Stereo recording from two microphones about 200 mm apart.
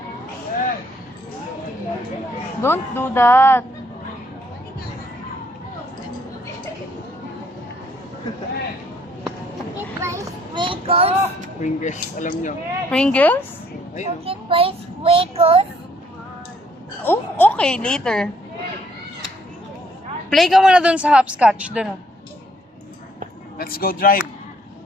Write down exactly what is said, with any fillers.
Don't do that. Pringles. Pringles, alam nyo. Pringles? Okay, Pringles. Oh, okay, later. Play ka muna dun sa hopscotch. Dun. Let's go drive.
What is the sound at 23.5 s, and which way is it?
Speech, 45° left (ahead or behind).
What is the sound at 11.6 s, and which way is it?
Speech, 40° left (ahead or behind).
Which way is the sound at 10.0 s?
20° right (ahead or behind).